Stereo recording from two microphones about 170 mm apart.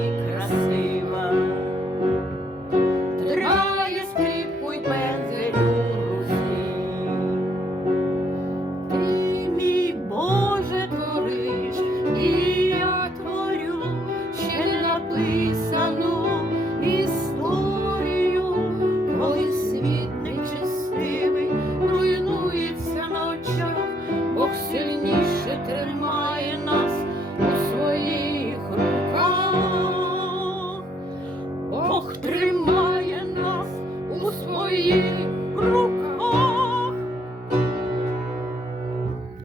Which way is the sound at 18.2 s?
10° left (ahead or behind).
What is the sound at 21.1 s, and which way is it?
Music, 55° right (ahead or behind).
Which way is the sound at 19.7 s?
20° right (ahead or behind).